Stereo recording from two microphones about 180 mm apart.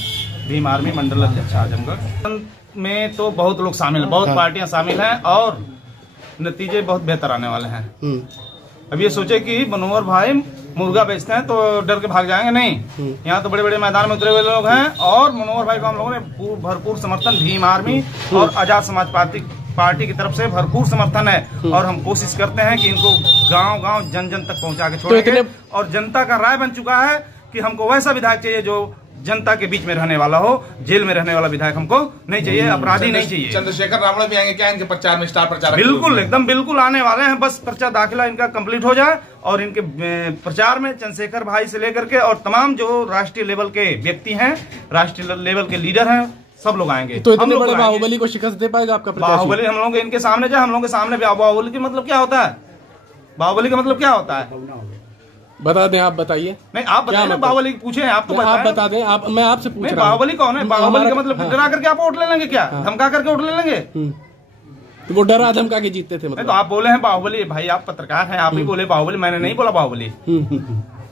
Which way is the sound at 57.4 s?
5° left (ahead or behind).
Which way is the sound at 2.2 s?
10° left (ahead or behind).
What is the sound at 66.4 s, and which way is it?
A man's voice, 5° left (ahead or behind).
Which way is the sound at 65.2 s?
35° right (ahead or behind).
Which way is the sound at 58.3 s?
35° right (ahead or behind).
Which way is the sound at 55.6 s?
35° right (ahead or behind).